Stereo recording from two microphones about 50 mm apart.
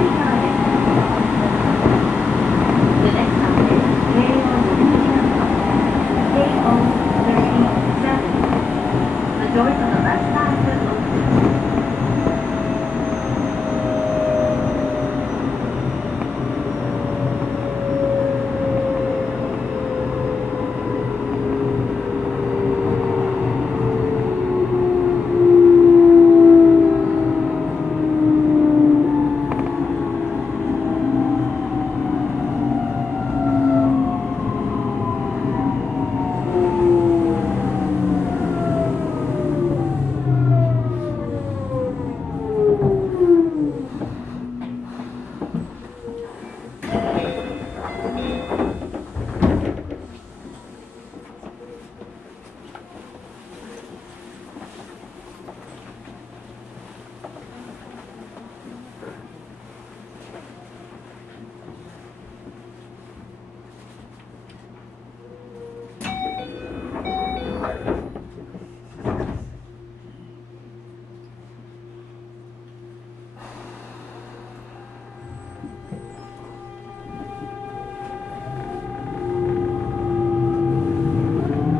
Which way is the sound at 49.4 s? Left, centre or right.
Centre.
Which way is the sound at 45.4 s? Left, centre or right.
Right.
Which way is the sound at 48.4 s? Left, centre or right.
Centre.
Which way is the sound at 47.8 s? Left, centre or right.
Right.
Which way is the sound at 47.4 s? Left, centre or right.
Centre.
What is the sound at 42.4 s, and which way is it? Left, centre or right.
Civil defense siren, centre.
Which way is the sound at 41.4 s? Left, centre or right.
Centre.